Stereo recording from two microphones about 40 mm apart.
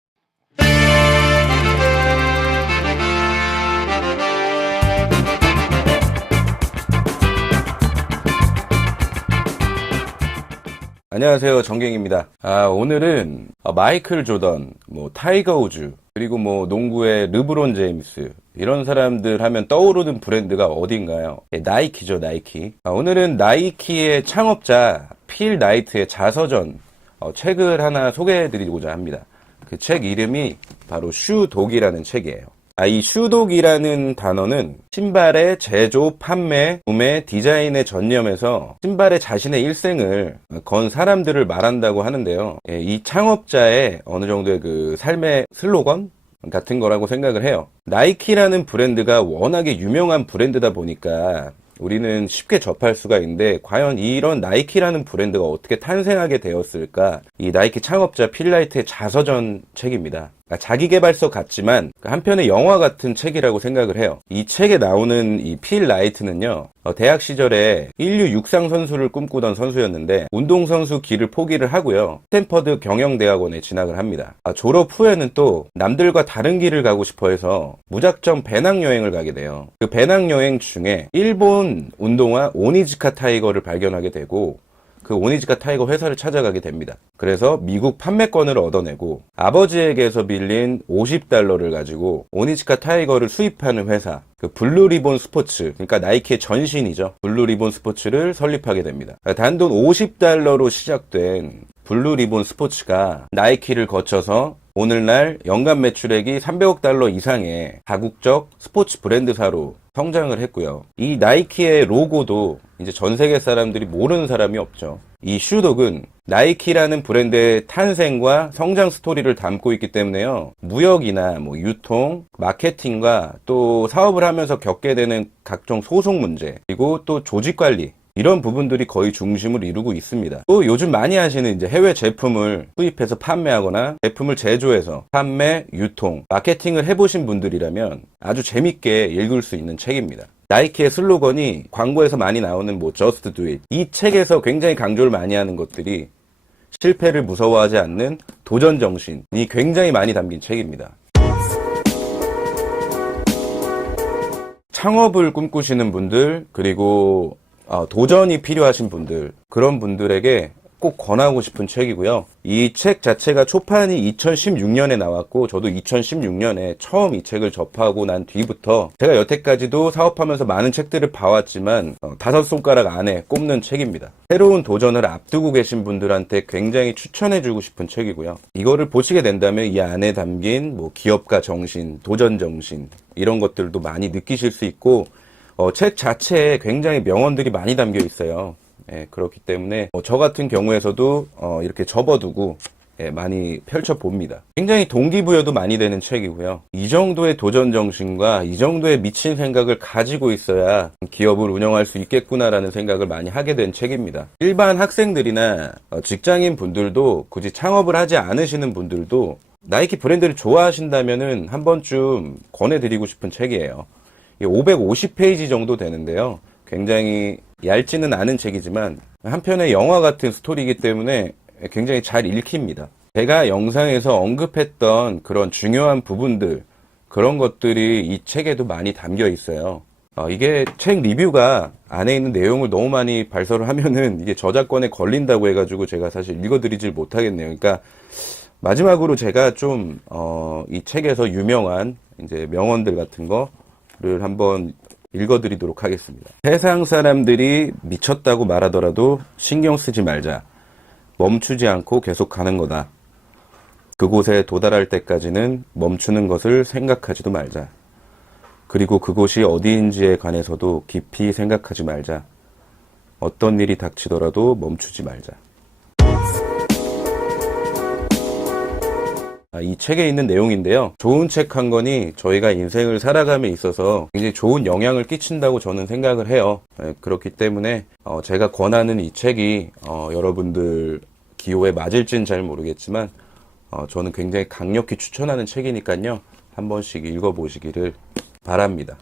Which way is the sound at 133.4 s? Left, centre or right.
Left.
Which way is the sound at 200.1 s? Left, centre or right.
Left.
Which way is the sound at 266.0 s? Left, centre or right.
Centre.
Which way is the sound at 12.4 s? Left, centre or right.
Left.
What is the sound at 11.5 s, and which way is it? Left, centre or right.
Speech, left.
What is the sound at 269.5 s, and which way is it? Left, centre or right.
Speech, left.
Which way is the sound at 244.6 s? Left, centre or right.
Left.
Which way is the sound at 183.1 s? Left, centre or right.
Left.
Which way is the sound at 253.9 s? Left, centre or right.
Left.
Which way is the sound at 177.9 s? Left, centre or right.
Left.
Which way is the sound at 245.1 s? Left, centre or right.
Left.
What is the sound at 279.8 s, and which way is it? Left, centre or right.
Speech, left.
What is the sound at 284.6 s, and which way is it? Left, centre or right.
Speech, left.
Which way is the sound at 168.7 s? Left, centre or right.
Left.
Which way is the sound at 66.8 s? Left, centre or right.
Left.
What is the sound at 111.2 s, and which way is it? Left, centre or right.
Speech, left.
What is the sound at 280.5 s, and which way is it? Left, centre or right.
Speech, left.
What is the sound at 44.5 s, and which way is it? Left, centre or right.
Speech, left.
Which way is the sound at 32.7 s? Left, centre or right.
Left.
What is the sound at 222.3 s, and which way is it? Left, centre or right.
Speech, left.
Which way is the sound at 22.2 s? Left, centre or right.
Left.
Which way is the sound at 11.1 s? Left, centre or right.
Left.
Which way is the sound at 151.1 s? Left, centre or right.
Centre.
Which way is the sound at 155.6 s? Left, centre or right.
Left.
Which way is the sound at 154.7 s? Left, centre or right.
Left.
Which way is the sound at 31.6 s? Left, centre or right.
Left.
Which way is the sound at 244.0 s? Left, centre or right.
Left.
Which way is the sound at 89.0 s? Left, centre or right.
Left.